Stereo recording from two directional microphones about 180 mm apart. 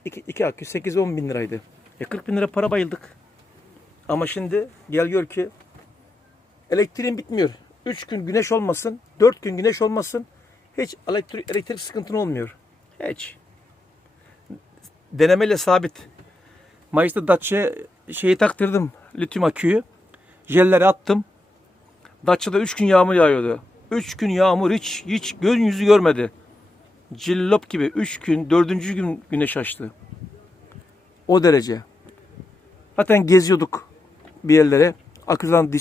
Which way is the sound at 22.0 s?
5° left (ahead or behind).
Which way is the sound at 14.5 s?
5° left (ahead or behind).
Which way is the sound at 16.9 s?
10° right (ahead or behind).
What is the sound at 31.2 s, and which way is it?
Speech, 20° left (ahead or behind).